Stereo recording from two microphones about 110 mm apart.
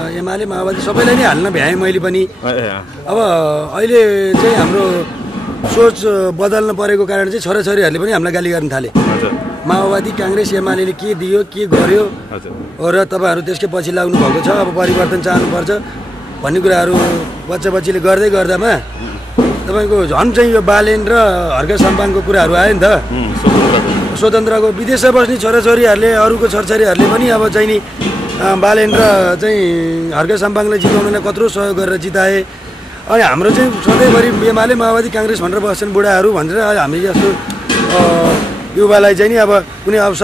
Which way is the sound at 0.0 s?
5° left (ahead or behind).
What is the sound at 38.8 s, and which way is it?
Speech, centre (ahead or behind).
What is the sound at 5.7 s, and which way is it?
A man's voice, 5° right (ahead or behind).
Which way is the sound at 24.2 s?
Centre (ahead or behind).